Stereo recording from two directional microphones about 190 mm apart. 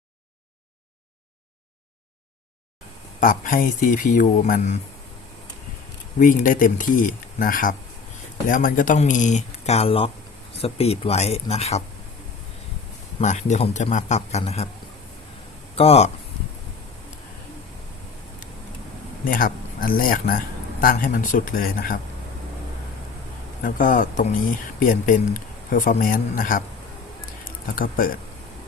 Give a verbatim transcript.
ปรับให้ ซี พี ยู มันวิ่งได้เต็มที่นะครับแล้วมันก็ต้องมีการล็อกสปีดไว้นะครับมาเดี๋ยวผมจะมาปรับกันนะครับก็นี่ครับอันแรกนะตั้งให้มันสุดเลยนะครับแล้วก็ตรงนี้เปลี่ยนเป็น performance นะครับแล้วก็เปิด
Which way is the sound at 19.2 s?
50° left (ahead or behind).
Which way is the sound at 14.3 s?
35° left (ahead or behind).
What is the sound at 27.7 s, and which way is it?
Speech, 50° left (ahead or behind).